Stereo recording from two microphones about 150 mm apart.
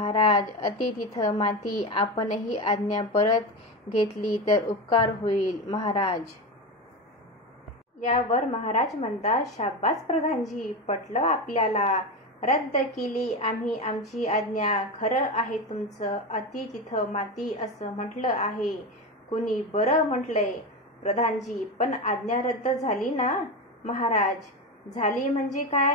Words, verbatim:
महाराज, अतिथिथमाती आपणही आज्ञा परत घेतली तर उपकार होईल महाराज. यावर महाराज म्हणतात, शाबास प्रधानजी, पटलं आपल्याला. रद्द केली आम्ही आमची आज्ञा. खरं आहे तुमचं, अतिथिथमाती असं म्हटलं आहे. कुणी बरं म्हटलंय प्रधानजी, पण आज्ञा रद्द झाली ना महाराज. झाली म्हणजे काय?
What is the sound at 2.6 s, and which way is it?
A woman's voice, 35° left (ahead or behind).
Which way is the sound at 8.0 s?
45° left (ahead or behind).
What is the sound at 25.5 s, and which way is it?
A woman's voice, 55° left (ahead or behind).